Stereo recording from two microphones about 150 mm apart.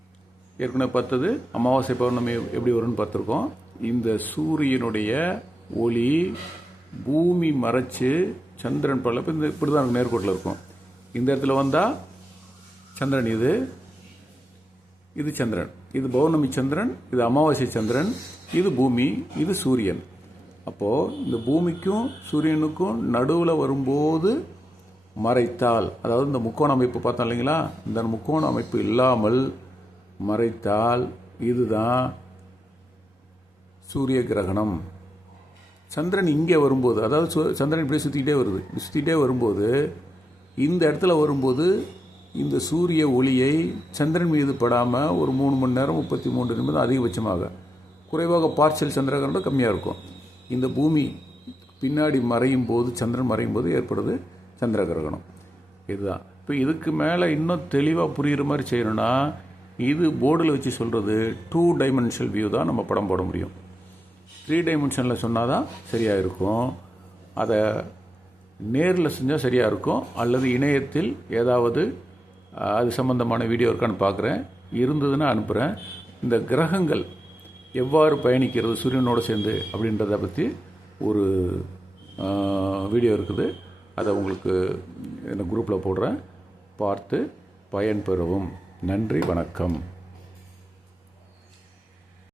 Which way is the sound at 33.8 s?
25° left (ahead or behind).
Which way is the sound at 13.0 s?
10° left (ahead or behind).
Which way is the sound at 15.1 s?
15° left (ahead or behind).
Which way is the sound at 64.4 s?
10° left (ahead or behind).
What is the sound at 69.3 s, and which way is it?
Speech, 10° left (ahead or behind).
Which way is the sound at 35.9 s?
20° left (ahead or behind).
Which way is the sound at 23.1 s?
15° left (ahead or behind).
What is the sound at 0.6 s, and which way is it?
Speech, 10° left (ahead or behind).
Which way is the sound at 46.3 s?
20° left (ahead or behind).